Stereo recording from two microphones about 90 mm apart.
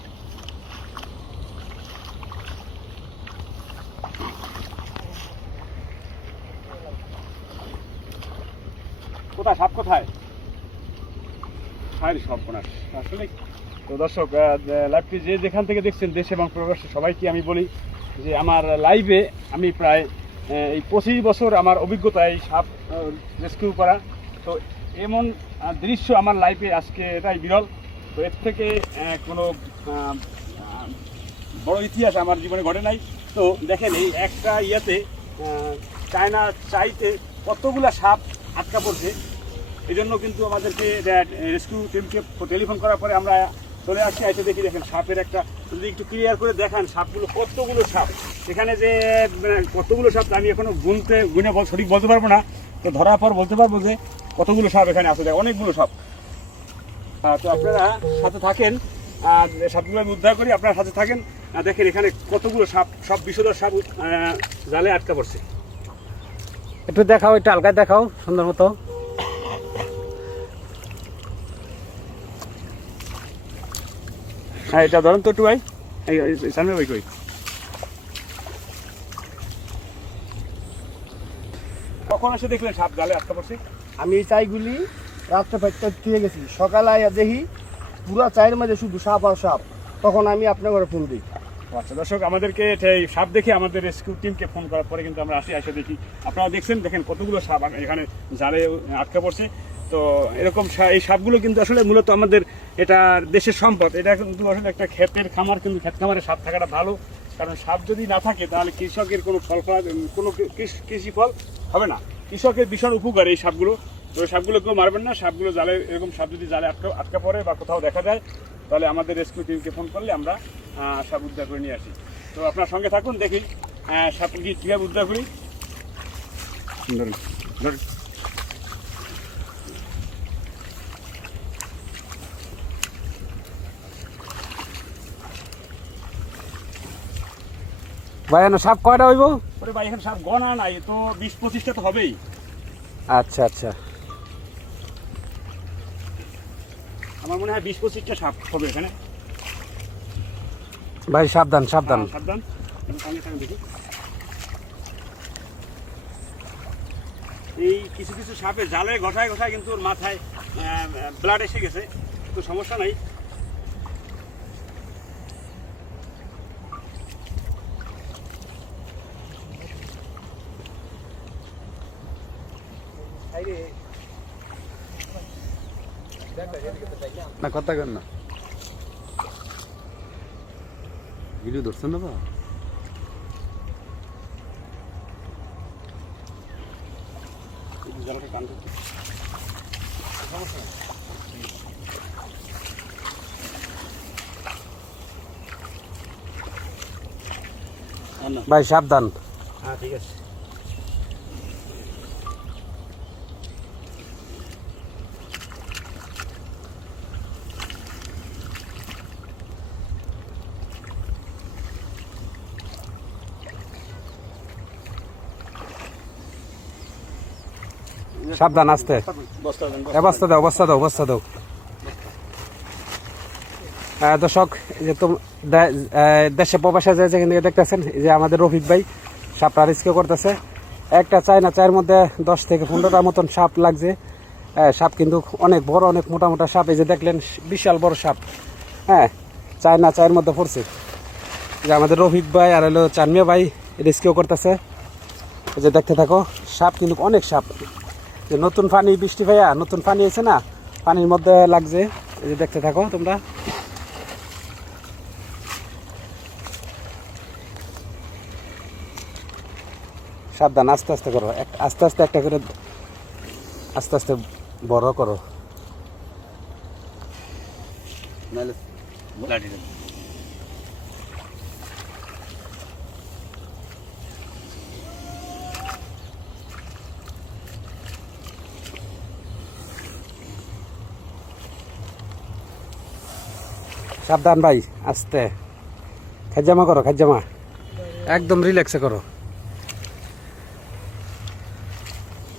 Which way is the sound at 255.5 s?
5° right (ahead or behind).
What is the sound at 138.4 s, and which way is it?
Speech, 25° right (ahead or behind).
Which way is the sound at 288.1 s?
5° left (ahead or behind).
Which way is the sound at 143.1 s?
30° right (ahead or behind).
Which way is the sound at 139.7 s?
60° right (ahead or behind).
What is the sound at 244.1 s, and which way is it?
Speech, 20° right (ahead or behind).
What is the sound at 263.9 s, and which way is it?
Speech, 35° right (ahead or behind).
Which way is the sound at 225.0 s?
25° right (ahead or behind).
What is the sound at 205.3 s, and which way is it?
Boat, centre (ahead or behind).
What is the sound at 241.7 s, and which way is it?
Speech, 10° right (ahead or behind).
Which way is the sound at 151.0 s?
30° right (ahead or behind).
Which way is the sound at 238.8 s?
35° right (ahead or behind).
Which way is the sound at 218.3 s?
25° right (ahead or behind).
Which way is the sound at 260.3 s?
30° right (ahead or behind).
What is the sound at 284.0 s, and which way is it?
Speech, 25° right (ahead or behind).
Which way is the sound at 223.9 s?
25° right (ahead or behind).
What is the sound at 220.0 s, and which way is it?
Speech, 25° right (ahead or behind).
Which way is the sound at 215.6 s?
5° left (ahead or behind).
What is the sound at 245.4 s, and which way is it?
Speech, 50° right (ahead or behind).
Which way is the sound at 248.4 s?
40° right (ahead or behind).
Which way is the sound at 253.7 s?
Centre (ahead or behind).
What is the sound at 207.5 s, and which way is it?
Boat, centre (ahead or behind).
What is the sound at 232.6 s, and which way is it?
Speech, 45° right (ahead or behind).